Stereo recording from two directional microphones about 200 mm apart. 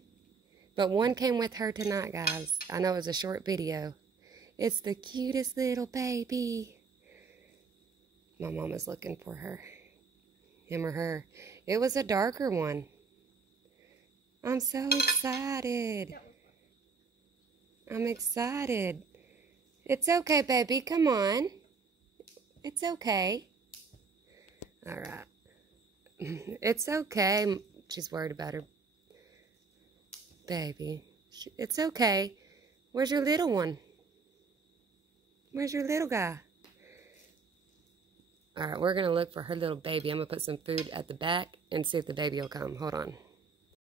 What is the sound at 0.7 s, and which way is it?
Speech, 20° right (ahead or behind).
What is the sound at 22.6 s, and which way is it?
Speech, 20° right (ahead or behind).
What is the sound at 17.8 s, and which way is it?
Speech, 15° right (ahead or behind).